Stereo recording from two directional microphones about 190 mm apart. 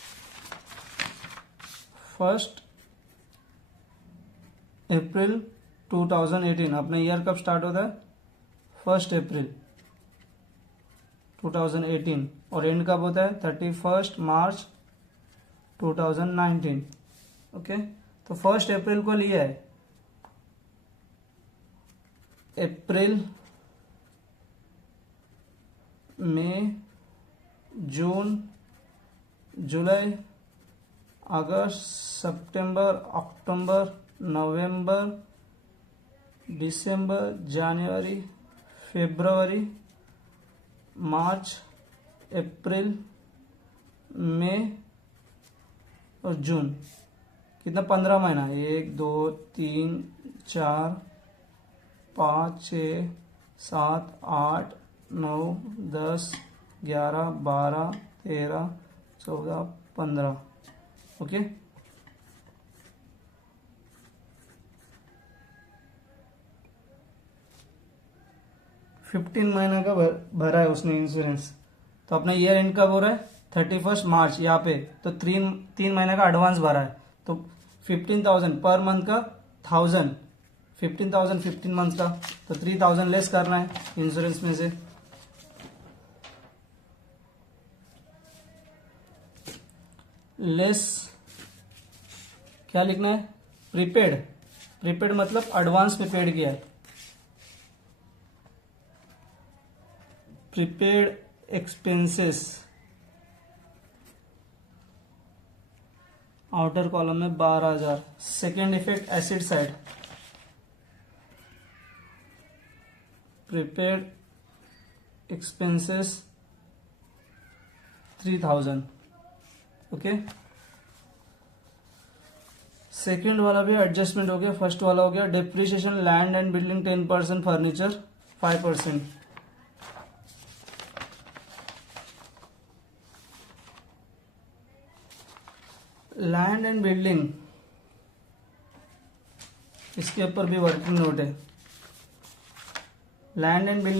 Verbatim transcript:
First April two thousand eighteen, अपना year कब start होता है? First April two thousand eighteen, और एंड कब होता है? Thirty first March two thousand nineteen. Okay, तो फर्स्ट अप्रैल को लिया है, अप्रैल, मई, जून, जुलाई, अगस्त, सितंबर, अक्टूबर, नवंबर, दिसंबर, जनवरी, फरवरी, मार्च, अप्रैल, मई और जून। कितना? पंद्रह महीना। एक, दो, तीन, चार, पाँच, छः, सात, आठ, नौ, दस, ग्यारह, बारह, तेरह, चौदह, पंद्रह। ओके, फिफ्टीन महीना का भर, भरा है उसने इंश्योरेंस। तो अपना ईयर एंड कब हो रहा है? थर्टी फर्स्ट मार्च यहाँ पे, तो तीन तीन महीने का एडवांस भरा है, तो फिफ्टीन थाउजेंड पर मंथ का thousand, fifteen thousand fifteen month का, तो थ्री थाउजेंड लेस करना है इंश्योरेंस में से। लेस क्या लिखना है? प्रीपेड। प्रीपेड मतलब एडवांस में पेड किया है। प्रीपेड एक्सपेंसेस, आउटर कॉलम में बारह हजार। Second effect acid side, prepaid expenses three thousand. Okay, second वाला भी एडजस्टमेंट हो गया, फर्स्ट वाला हो गया। Depreciation land and building ten percent, furniture five percent. Land and building, इसके ऊपर भी वर्किंग नोट है। Land and building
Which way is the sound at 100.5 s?
30° right (ahead or behind).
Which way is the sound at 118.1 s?
25° right (ahead or behind).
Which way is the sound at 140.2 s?
20° right (ahead or behind).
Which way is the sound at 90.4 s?
25° right (ahead or behind).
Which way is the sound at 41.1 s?
20° right (ahead or behind).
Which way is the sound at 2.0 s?
25° right (ahead or behind).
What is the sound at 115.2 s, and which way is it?
Speech, 25° right (ahead or behind).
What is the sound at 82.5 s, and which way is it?
Speech, 20° right (ahead or behind).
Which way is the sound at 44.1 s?
20° right (ahead or behind).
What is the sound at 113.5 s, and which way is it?
Speech, 25° right (ahead or behind).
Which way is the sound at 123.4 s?
25° right (ahead or behind).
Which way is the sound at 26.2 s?
20° right (ahead or behind).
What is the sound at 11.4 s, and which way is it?
A man's voice, 25° right (ahead or behind).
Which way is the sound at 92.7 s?
25° right (ahead or behind).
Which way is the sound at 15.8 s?
20° right (ahead or behind).